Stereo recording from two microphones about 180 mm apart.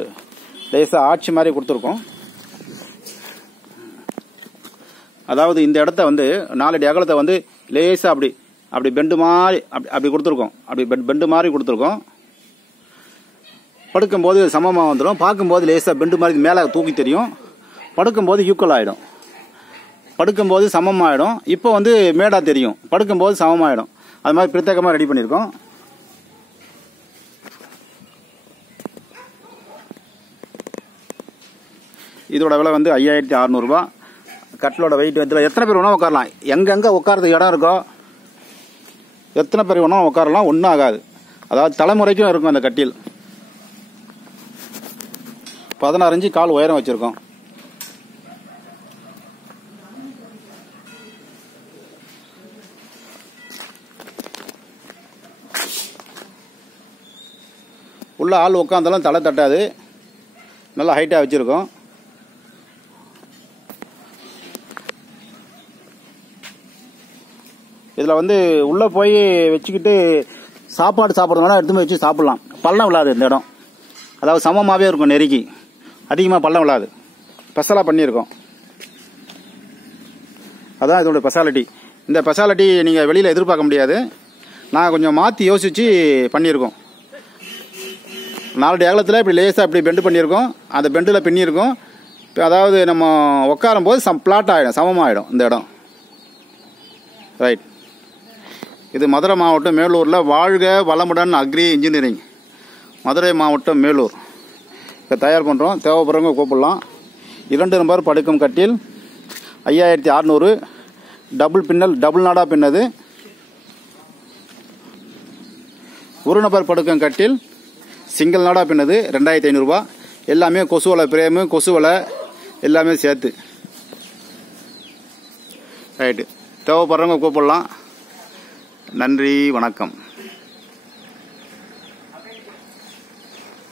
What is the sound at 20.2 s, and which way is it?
A man's voice, centre (ahead or behind).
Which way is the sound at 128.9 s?
Centre (ahead or behind).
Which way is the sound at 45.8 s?
Centre (ahead or behind).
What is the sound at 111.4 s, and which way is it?
Speech, 5° left (ahead or behind).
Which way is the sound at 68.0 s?
5° left (ahead or behind).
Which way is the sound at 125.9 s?
Centre (ahead or behind).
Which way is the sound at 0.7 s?
10° left (ahead or behind).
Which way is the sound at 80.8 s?
15° left (ahead or behind).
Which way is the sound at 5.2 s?
Centre (ahead or behind).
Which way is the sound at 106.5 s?
20° left (ahead or behind).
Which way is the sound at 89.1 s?
Centre (ahead or behind).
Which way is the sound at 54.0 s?
5° right (ahead or behind).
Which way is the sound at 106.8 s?
5° left (ahead or behind).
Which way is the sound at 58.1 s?
Centre (ahead or behind).